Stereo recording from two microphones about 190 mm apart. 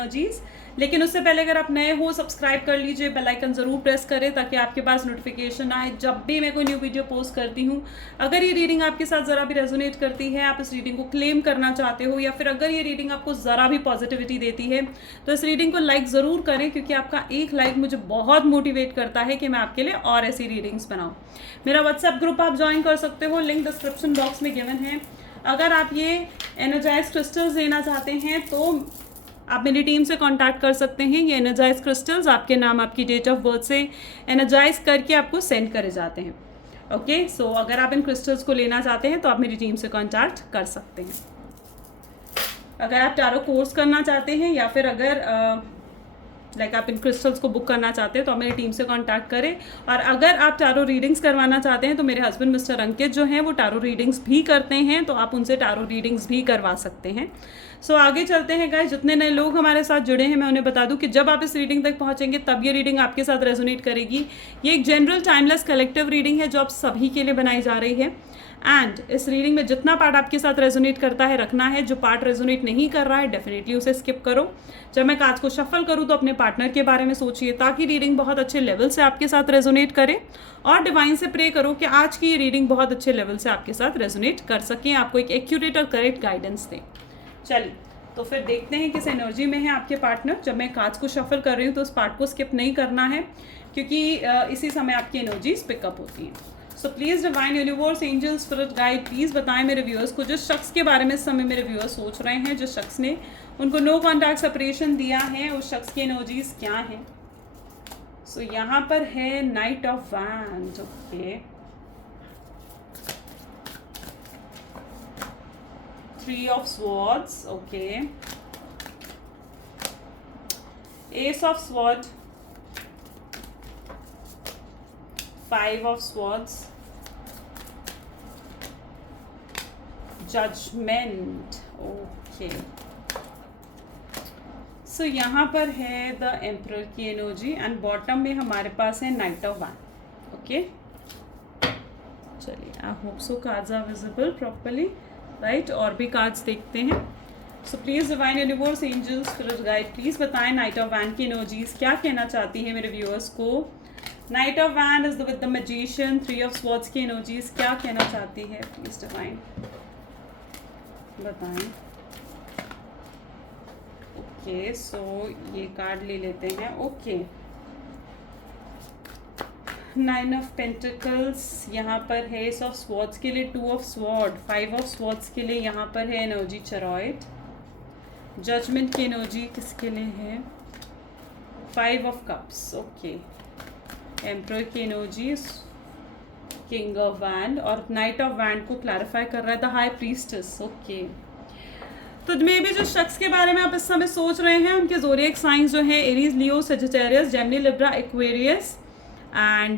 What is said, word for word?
Technologies. लेकिन उससे पहले अगर आप नए हो सब्सक्राइब कर लीजिए, बेल आइकन ज़रूर प्रेस करें ताकि आपके पास नोटिफिकेशन आए जब भी मैं कोई न्यू वीडियो पोस्ट करती हूँ। अगर ये रीडिंग आपके साथ ज़रा भी रेजोनेट करती है, आप इस रीडिंग को क्लेम करना चाहते हो, या फिर अगर ये रीडिंग आपको ज़रा भी पॉजिटिविटी देती है तो इस रीडिंग को लाइक ज़रूर करें, क्योंकि आपका एक लाइक मुझे बहुत मोटिवेट करता है कि मैं आपके लिए और ऐसी रीडिंग्स बनाऊँ। मेरा व्हाट्सएप ग्रुप आप ज्वाइन कर सकते हो, लिंक डिस्क्रिप्शन बॉक्स में गिवन है। अगर आप ये एनर्जाइज क्रिस्टल्स लेना चाहते हैं तो आप मेरी टीम से कांटेक्ट कर सकते हैं। ये एनर्जाइज क्रिस्टल्स आपके नाम, आपकी डेट ऑफ बर्थ से एनर्जाइज करके आपको सेंड करे जाते हैं। ओके, सो अगर आप इन क्रिस्टल्स को लेना चाहते हैं तो आप मेरी टीम से कांटेक्ट कर सकते हैं। अगर आप टैरो कोर्स करना चाहते हैं या फिर अगर लाइक like आप इन क्रिस्टल्स को बुक करना चाहते हैं तो आप मेरी टीम से कांटेक्ट करें। और अगर आप टैरो रीडिंग्स करवाना चाहते हैं तो मेरे हस्बैंड मिस्टर अंकित जो हैं वो टैरो रीडिंग्स भी करते हैं, तो आप उनसे टैरो रीडिंग्स भी करवा सकते हैं। सो so, आगे चलते हैं गाइस। जितने नए लोग हमारे साथ जुड़े हैं मैं उन्हें बता दूं कि जब आप इस रीडिंग तक पहुंचेंगे तब ये रीडिंग आपके साथ रेजोनेट करेगी। ये एक जनरल टाइमलेस कलेक्टिव रीडिंग है जो आप सभी के लिए बनाई जा रही है। एंड इस रीडिंग में जितना पार्ट आपके साथ रेजोनेट करता है रखना है, जो पार्ट रेजोनेट नहीं कर रहा है डेफिनेटली उसे स्किप करो। जब मैं कार्ड्स को शफल करूँ तो अपने पार्टनर के बारे में सोचिए ताकि रीडिंग बहुत अच्छे लेवल से आपके साथ रेजोनेट करे, और डिवाइन से प्रे करो कि आज की ये रीडिंग बहुत अच्छे लेवल से आपके साथ रेजोनेट कर सकें, आपको एक एक्यूरेट और करेक्ट गाइडेंस दें। चलिए तो फिर देखते हैं किस एनर्जी में है आपके पार्टनर। जब मैं कार्ड्स को शफल कर रही हूँ तो उस पार्ट को स्किप नहीं करना है, क्योंकि इसी समय आपकी एनर्जीज पिकअप होती हैं। So please divine universe angel spirit guide please बताएं मेरे व्यूअर्स को, जिस शख्स के बारे में इस समय मेरे व्यूअर्स सोच रहे हैं, जिस शख्स ने उनको नो कॉन्टैक्ट सेपरेशन दिया है, उस शख्स की एनर्जीज क्या हैं। सो so, यहाँ पर है night of wand. Okay, three of swords. Okay, S of sword, five of swords, judgement. Okay, सो यहाँ पर है द एम्परर की एनर्जी एंड बॉटम में हमारे पास है नाइट ऑफ वैंड। ओके, चलिए I hope so cards are visible properly, right. और भी कार्ड्स देखते हैं। So please divine universe angels spirit guide please बताएं नाइट ऑफ वैंड की एनर्जीज क्या कहना चाहती है मेरे व्यूअर्स को। Night of wand is with the magician, three of swords की एनर्जीज क्या कहना चाहती है, प्लीज डिवाइन बताएं। ओके, सो ये कार्ड ले लेते हैं। ओके, नाइन ऑफ पेंटिकल्स यहाँ पर है एस ऑफ स्वॉर्ड्स के लिए, two of sword, five of swords के लिए यहाँ पर है एनर्जी चरॉइड, जजमेंट की एनर्जी किसके लिए है, five of cups. Okay, emperor की एनर्जी, किंग ऑफ वैंड, और नाइट ऑफ वैंड को क्लैरिफाई कर रहा है द हाई प्रीस्टेस। ओके, तो मे भी जो शख्स के बारे में आप इस समय सोच रहे हैं उनके ज़ोडिएक साइंस जो है Aries, Leo, Sagittarius, Gemini, Libra, Aquarius and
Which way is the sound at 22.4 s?
65° left (ahead or behind).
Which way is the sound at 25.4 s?
60° left (ahead or behind).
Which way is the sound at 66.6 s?
70° left (ahead or behind).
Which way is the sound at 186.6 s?
50° left (ahead or behind).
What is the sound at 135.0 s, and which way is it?
A woman's voice, 50° left (ahead or behind).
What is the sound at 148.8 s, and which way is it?
A woman's voice, 55° left (ahead or behind).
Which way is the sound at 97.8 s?
50° left (ahead or behind).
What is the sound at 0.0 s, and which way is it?
A woman's voice, 45° left (ahead or behind).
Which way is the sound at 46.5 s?
70° left (ahead or behind).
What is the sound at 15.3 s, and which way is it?
A woman's voice, 70° left (ahead or behind).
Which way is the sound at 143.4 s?
75° left (ahead or behind).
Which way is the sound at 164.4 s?
55° left (ahead or behind).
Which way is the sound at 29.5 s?
60° left (ahead or behind).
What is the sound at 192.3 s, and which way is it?
A woman's voice, 70° left (ahead or behind).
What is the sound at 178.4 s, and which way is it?
A woman's voice, 55° left (ahead or behind).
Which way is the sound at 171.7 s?
50° left (ahead or behind).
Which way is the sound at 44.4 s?
65° left (ahead or behind).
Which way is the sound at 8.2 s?
60° left (ahead or behind).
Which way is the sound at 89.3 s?
55° left (ahead or behind).